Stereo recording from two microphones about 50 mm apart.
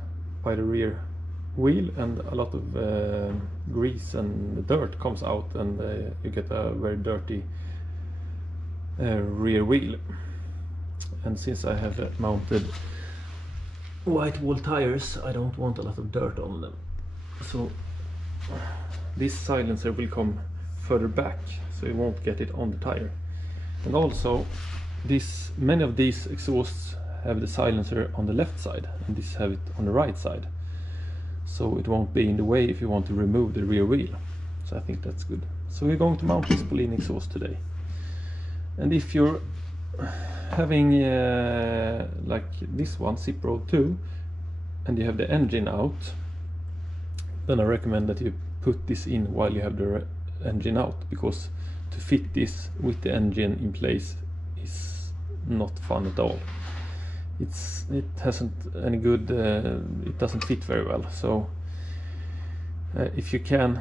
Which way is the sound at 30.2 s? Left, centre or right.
Right.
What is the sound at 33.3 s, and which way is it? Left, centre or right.
Speech, right.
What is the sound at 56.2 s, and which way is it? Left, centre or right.
Speech, right.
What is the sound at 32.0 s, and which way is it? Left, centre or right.
Speech, right.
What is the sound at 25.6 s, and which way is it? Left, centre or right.
Speech, right.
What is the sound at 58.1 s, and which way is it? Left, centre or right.
Speech, right.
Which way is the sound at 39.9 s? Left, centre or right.
Right.